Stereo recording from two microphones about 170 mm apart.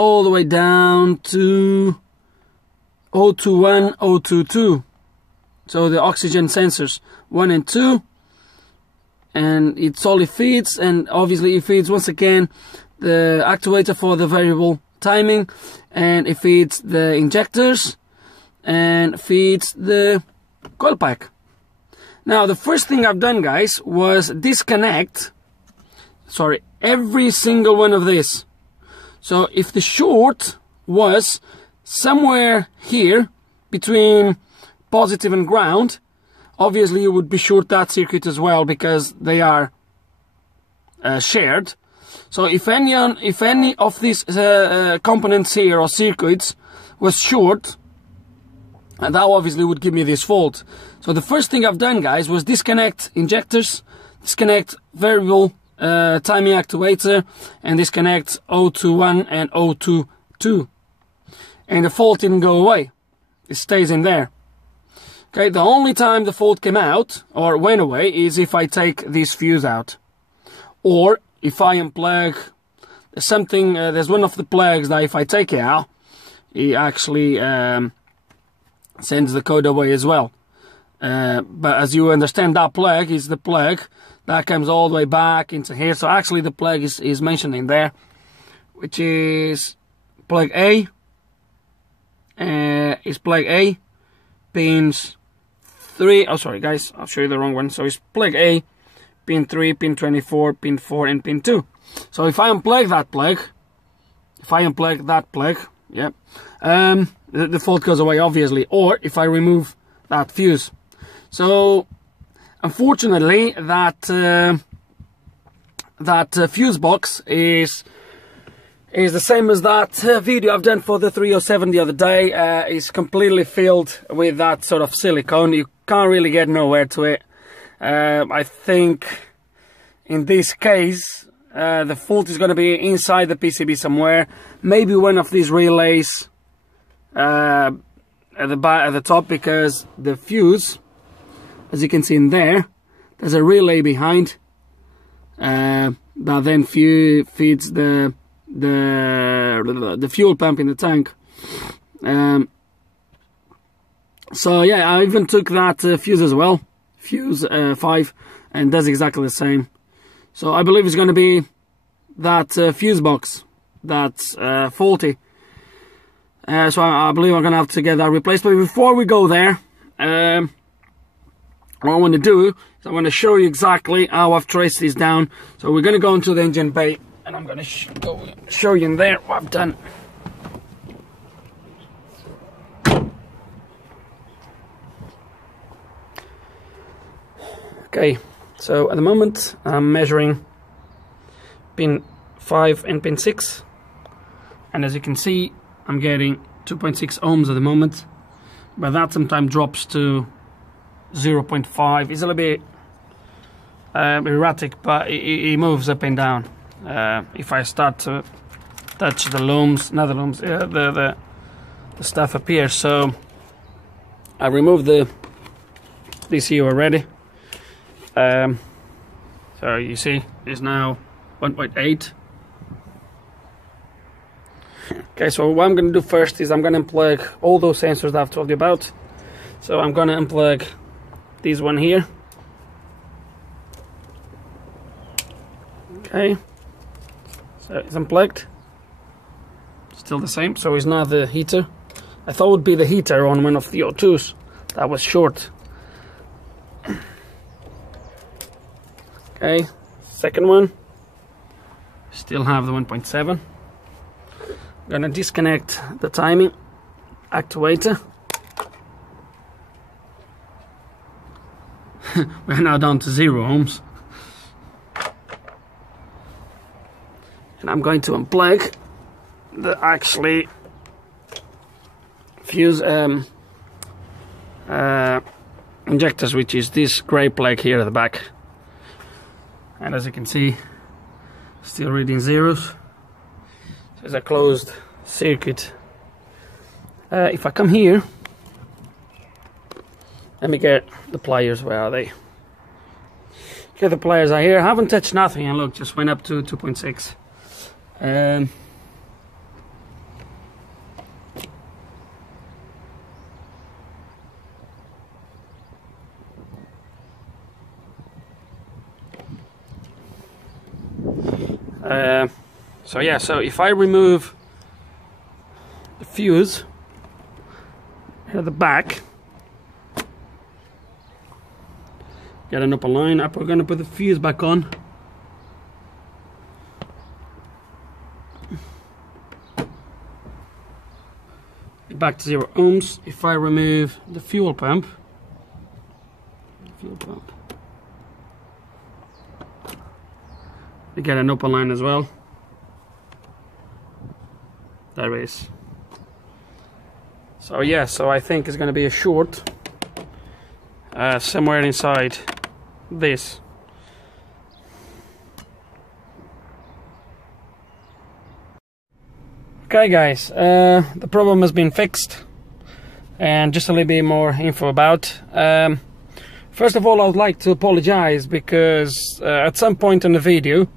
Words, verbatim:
all the way down to zero two one, zero two two. So the oxygen sensors one and two, and it solely feeds, and obviously it feeds once again the actuator for the variable timing, and it feeds the injectors and feeds the coil pack. Now the first thing I've done, guys, was disconnect sorry every single one of these. So if the short was somewhere here between positive and ground, obviously you would be short that circuit as well, because they are uh, shared. So if any on, if any of these uh, uh, components here or circuits was short, and that obviously would give me this fault. So the first thing I've done, guys, was disconnect injectors, disconnect variable uh, timing actuator, and disconnect zero two one and zero two two. And the fault didn't go away. It stays in there. Okay, the only time the fault came out or went away is if I take this fuse out, or if I unplug something. Uh, there's one of the plugs that if I take it out, it actually um, sends the code away as well. Uh, but as you understand, that plug is the plug that comes all the way back into here. So actually the plug is, is mentioned in there, which is plug A. Uh, is plug A, pins three. Oh, sorry, guys, I'll show you the wrong one. So it's plug A, pin three, pin twenty-four, pin four, and pin two. So if I unplug that plug, if I unplug that plug, yeah, um, the, the fault goes away, obviously. Or if I remove that fuse. So unfortunately, that uh, that uh, fuse box is. is the same as that uh, video I've done for the three oh seven the other day. Uh, it's completely filled with that sort of silicone. You can't really get nowhere to it. Uh, I think in this case uh, the fault is going to be inside the P C B somewhere. Maybe one of these relays uh, at the back, at the top, because the fuse, as you can see in there, there's a relay behind uh, that then feeds the the the fuel pump in the tank. Um, so yeah, I even took that uh, fuse as well, fuse uh, five, and does exactly the same. So I believe it's going to be that uh, fuse box that's uh, faulty. Uh, so I, I believe I'm going to have to get that replaced. But before we go there, um, what I want to do is I want to show you exactly how I've traced this down. So we're going to go into the engine bay, and I'm going to sh go show you in there what I've done. Okay, so at the moment I'm measuring pin five and pin six, and as you can see I'm getting two point six ohms at the moment, but that sometimes drops to zero point five. It's a little bit uh, erratic, but it, it moves up and down. Uh, if I start to touch the looms, not the looms, uh, the, the the stuff appears. So I removed the this here already. Um, so you see it's now one point eight. Okay, so what I'm going to do first is I'm going to unplug all those sensors that I've told you about. So I'm going to unplug this one here. Okay, so it's unplugged. Still the same, so it's not the heater. I thought it would be the heater on one of the O twos that was short. Okay, second one. Still have the one point seven. I'm gonna disconnect the timing actuator. We're now down to zero ohms. And I'm going to unplug the actually fuse um, uh, injectors, which is this grey plug here at the back. And as you can see, still reading zeros. It's a closed circuit. Uh, if I come here, let me get the pliers. Where are they? Okay, the pliers are here. I haven't touched nothing, and look, just went up to two point six. Um, uh, so yeah, so if I remove the fuse at the back, get an open line up, we're going to put the fuse back on. Back to zero ohms. If I remove the fuel pump, fuel pump, we get an open line as well. There is. So yeah, so I think it's going to be a short uh, somewhere inside this. Okay guys, uh, the problem has been fixed, and just a little bit more info about. Um, first of all, I would like to apologize because uh, at some point in the video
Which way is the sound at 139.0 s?
15° left (ahead or behind).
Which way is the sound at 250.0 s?
10° right (ahead or behind).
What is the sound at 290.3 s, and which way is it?
Speech, 20° left (ahead or behind).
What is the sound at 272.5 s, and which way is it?
Speech, 15° right (ahead or behind).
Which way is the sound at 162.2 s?
20° left (ahead or behind).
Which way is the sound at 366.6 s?
15° left (ahead or behind).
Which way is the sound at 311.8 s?
10° right (ahead or behind).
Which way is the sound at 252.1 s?
5° left (ahead or behind).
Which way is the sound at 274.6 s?
10° left (ahead or behind).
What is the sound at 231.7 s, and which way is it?
Speech, 5° right (ahead or behind).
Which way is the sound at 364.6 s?
Centre (ahead or behind).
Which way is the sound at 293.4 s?
Centre (ahead or behind).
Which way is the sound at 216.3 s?
Centre (ahead or behind).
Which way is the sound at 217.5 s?
20° left (ahead or behind).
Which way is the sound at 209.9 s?
20° right (ahead or behind).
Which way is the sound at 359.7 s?
15° left (ahead or behind).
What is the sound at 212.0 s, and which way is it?
Speech, 15° right (ahead or behind).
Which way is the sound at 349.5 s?
45° right (ahead or behind).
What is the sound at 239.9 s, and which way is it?
Speech, centre (ahead or behind).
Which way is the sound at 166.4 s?
10° left (ahead or behind).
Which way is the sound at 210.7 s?
5° right (ahead or behind).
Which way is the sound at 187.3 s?
25° right (ahead or behind).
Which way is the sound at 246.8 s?
5° right (ahead or behind).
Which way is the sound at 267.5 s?
15° right (ahead or behind).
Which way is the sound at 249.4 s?
20° right (ahead or behind).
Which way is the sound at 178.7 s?
5° right (ahead or behind).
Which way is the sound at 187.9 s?
5° right (ahead or behind).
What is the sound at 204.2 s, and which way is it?
Speech, 10° right (ahead or behind).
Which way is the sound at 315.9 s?
Centre (ahead or behind).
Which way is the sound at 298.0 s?
55° right (ahead or behind).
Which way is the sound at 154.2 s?
20° left (ahead or behind).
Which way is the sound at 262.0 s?
5° left (ahead or behind).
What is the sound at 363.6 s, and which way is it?
Speech, 10° left (ahead or behind).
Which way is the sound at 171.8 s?
10° left (ahead or behind).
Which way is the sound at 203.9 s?
Centre (ahead or behind).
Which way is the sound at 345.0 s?
15° right (ahead or behind).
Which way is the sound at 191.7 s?
5° left (ahead or behind).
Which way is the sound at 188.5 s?
20° left (ahead or behind).